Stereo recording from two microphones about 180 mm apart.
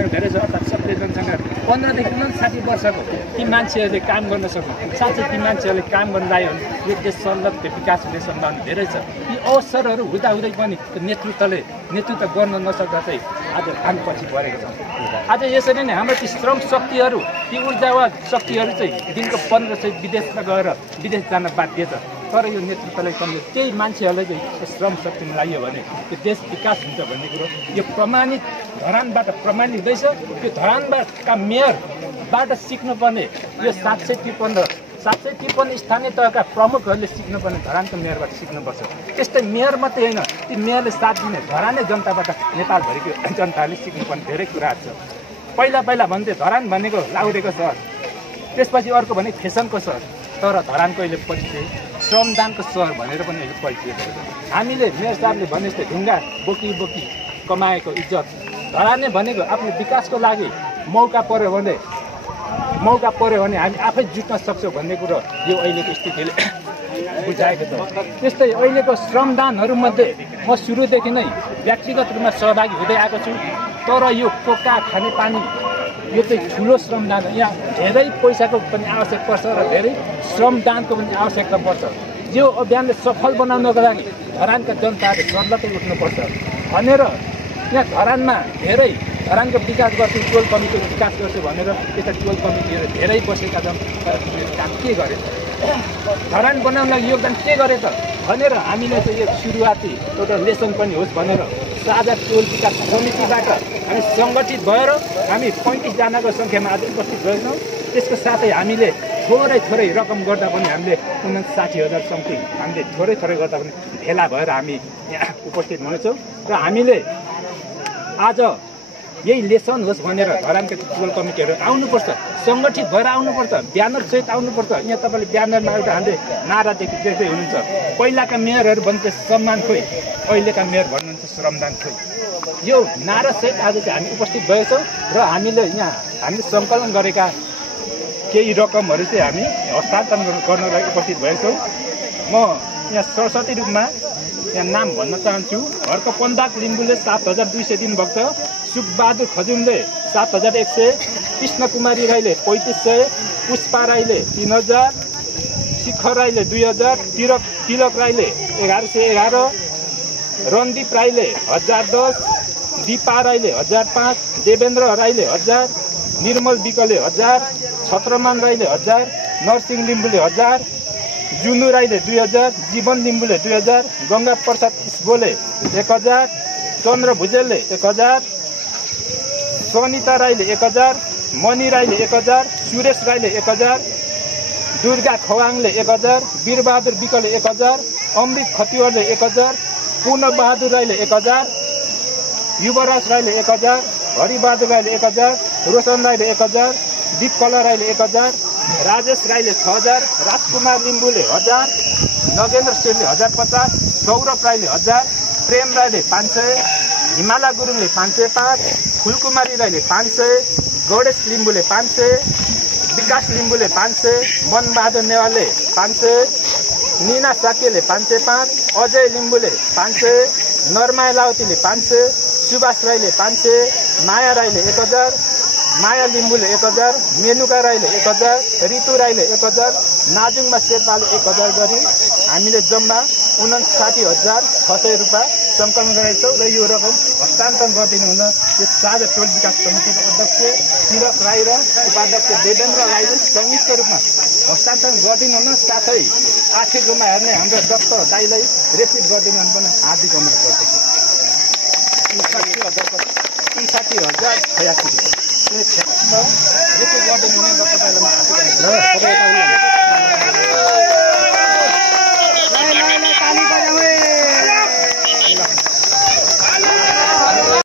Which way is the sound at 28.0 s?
40° right (ahead or behind).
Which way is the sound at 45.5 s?
10° right (ahead or behind).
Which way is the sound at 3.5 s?
40° right (ahead or behind).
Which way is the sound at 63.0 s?
15° right (ahead or behind).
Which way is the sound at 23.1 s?
25° right (ahead or behind).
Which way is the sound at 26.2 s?
35° right (ahead or behind).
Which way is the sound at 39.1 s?
15° right (ahead or behind).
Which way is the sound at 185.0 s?
15° right (ahead or behind).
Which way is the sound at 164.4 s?
30° right (ahead or behind).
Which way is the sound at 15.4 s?
Centre (ahead or behind).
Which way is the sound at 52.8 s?
5° right (ahead or behind).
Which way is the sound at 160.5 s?
35° right (ahead or behind).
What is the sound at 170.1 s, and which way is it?
Cricket, 20° right (ahead or behind).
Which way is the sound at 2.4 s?
55° right (ahead or behind).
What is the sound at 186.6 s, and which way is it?
Cricket, 20° right (ahead or behind).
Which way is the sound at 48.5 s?
10° right (ahead or behind).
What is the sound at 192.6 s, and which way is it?
Cricket, 20° right (ahead or behind).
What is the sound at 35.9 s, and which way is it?
Speech, 25° right (ahead or behind).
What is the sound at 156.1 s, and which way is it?
Speech, 35° right (ahead or behind).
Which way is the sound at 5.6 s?
45° right (ahead or behind).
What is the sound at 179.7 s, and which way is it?
Speech, 15° right (ahead or behind).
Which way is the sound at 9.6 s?
40° right (ahead or behind).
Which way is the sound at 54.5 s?
20° right (ahead or behind).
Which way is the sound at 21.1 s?
10° right (ahead or behind).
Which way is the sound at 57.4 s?
30° right (ahead or behind).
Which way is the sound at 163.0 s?
30° right (ahead or behind).